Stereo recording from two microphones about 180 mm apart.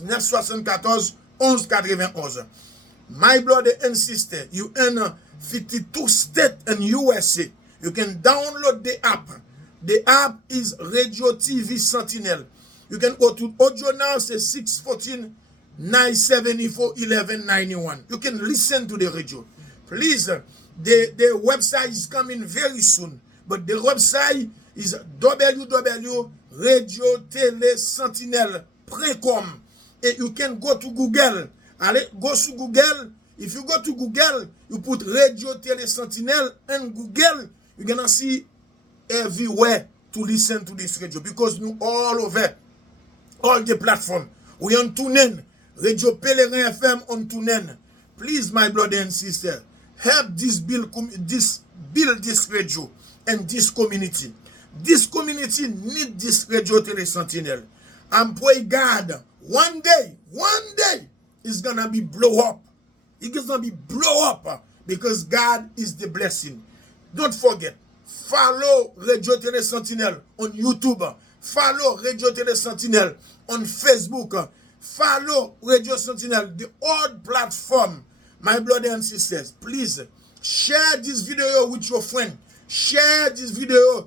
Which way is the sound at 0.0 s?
20° right (ahead or behind).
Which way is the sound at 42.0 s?
20° right (ahead or behind).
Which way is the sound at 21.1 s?
20° right (ahead or behind).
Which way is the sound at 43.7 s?
20° right (ahead or behind).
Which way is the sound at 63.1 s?
15° right (ahead or behind).